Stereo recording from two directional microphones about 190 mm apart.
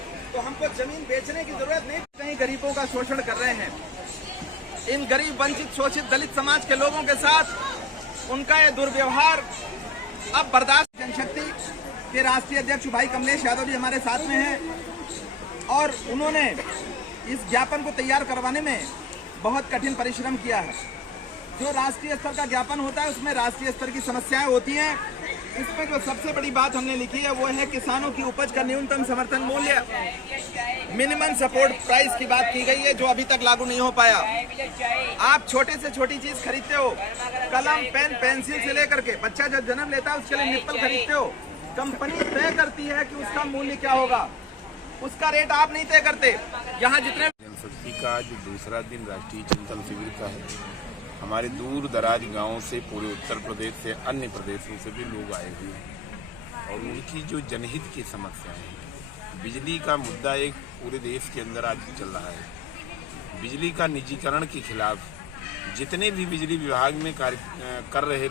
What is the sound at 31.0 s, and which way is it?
A man's voice, 45° right (ahead or behind).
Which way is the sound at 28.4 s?
45° right (ahead or behind).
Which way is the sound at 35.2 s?
20° right (ahead or behind).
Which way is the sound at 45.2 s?
20° right (ahead or behind).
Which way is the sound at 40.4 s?
30° right (ahead or behind).